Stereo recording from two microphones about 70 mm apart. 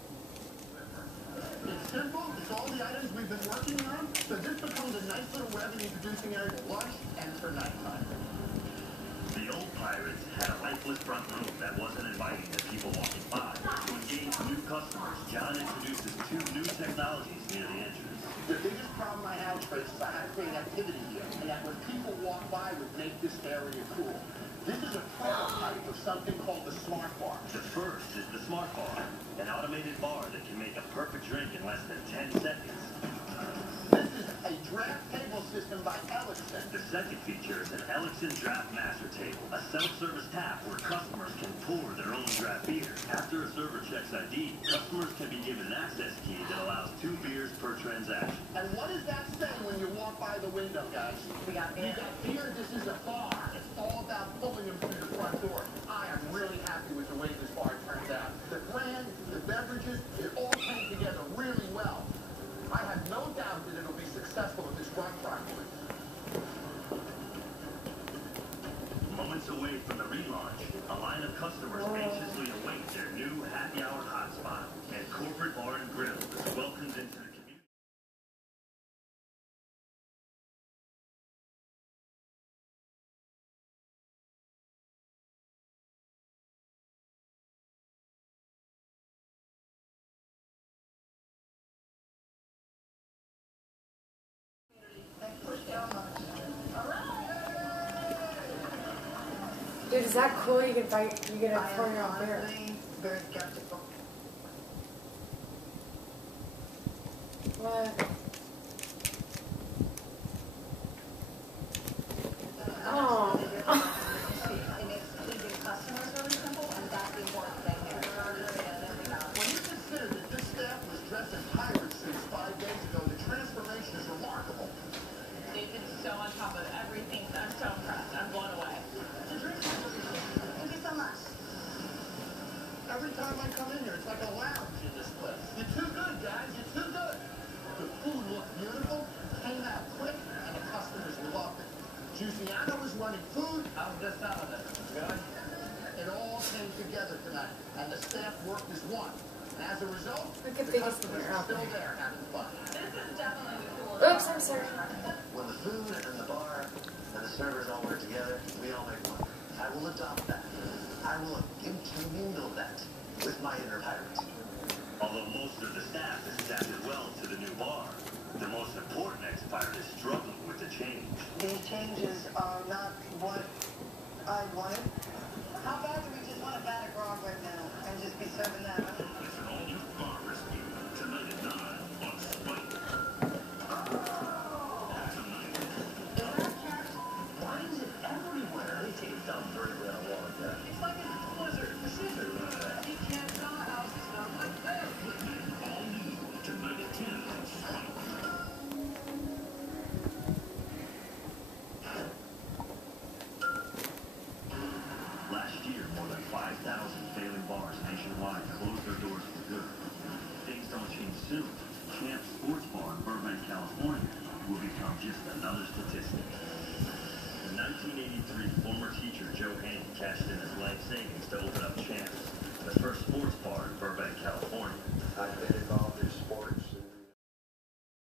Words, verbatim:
It's simple. It's all the items we've been working on. So this becomes a nice little revenue-producing area for lunch and for nighttime. The old Pirates had a lifeless front room that wasn't inviting to people walking by. To engage new customers, John introduces two new technologies near the entrance. The biggest problem I had, Chris, is I had to create activity here, and that when people walk by would make this area cool. This is a prototype of something called the Smart Bar. The first is the Smart Bar, an automated bar that can make a perfect drink in less than ten seconds. This is a draft table system by Elixon. The second feature is an Elixon Draft Master Table, a self-service tap where customers can pour their own draft beer. After a server checks I D, customers can be given an access key that allows two beers per transaction. And what does that say when you walk by the window, guys? We got beer. We got beer. This is a bar. It's all about pulling them through the front door. I am really happy with the way this bar turns out. The brand, the beverages, it all came together really well. I have no doubt that it'll be successful if it's run properly. Moments away from the relaunch, a line of customers anxiously await their new happy hour hotspot, and Corporate Bar and Grill is welcomed into the Dude, is that cool? You can buy, you get a pour your own beer. Very skeptical. What? Oh. It makes pleasing customers really simple, and that's the important thing here. When you consider that this staff was dressed in pirate suits five days ago, the transformation is remarkable. They've been so on top of everything. I'm so impressed. I'm blown away. Thank you so much. Every time I come in here, it's like a lounge in this place. You're too good, guys. You're too good. The food looked beautiful, came out quick, and the customers loved it. Giussiano was running food. How's this sound of it? Good? It all came together tonight, and the staff worked as one. And as a result, the customers are still there having fun. This is definitely cool. Oops, I'm sorry. When the food and the bar and the servers all work together, we all make one. I will adopt that. I will intermingle that with my inner pirate. Although most of the staff has adapted well to the new bar, the most important ex-pirate is struggling with the change. These changes are not what I wanted. How bad do we just want a vat of grog right now and just be serving that? It's an all-new bar rescue. Tonight at nine on Spike. Tonight. Is that cat? Why is it everywhere? They take some very little water. It's like a blizzard. The scissors. You can't tell a house is not like this. All new tonight at ten on Spike. Last year, more than five thousand failing bars nationwide closed their doors for good. Things don't change soon. Camp Sports Bar in Burbank, California will become just another statistic. In nineteen eighty-three, former teacher Joe Haney cashed in his life savings to open up Champs, the first sports bar in Burbank, California. I've been involved in sports.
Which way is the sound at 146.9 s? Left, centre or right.
Centre.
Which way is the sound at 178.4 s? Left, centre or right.
Centre.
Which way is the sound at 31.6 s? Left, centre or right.
Centre.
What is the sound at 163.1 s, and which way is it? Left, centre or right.
Speech, centre.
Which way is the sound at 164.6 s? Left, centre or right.
Centre.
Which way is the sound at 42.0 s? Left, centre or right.
Centre.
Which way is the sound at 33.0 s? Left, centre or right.
Centre.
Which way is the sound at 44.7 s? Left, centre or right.
Centre.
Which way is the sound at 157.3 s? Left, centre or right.
Centre.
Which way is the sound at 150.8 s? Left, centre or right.
Centre.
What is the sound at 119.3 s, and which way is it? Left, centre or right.
Dishes, centre.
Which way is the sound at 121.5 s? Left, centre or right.
Centre.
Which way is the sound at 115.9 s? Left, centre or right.
Centre.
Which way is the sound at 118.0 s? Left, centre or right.
Centre.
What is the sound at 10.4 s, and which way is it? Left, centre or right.
Speech, centre.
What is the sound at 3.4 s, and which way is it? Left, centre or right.
Speech, centre.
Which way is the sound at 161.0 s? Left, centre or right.
Centre.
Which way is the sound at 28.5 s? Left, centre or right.
Centre.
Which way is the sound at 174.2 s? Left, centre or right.
Centre.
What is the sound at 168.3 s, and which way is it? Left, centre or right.
Speech, centre.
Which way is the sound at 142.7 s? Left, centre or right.
Centre.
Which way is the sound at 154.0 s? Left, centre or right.
Right.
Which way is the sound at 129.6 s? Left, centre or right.
Centre.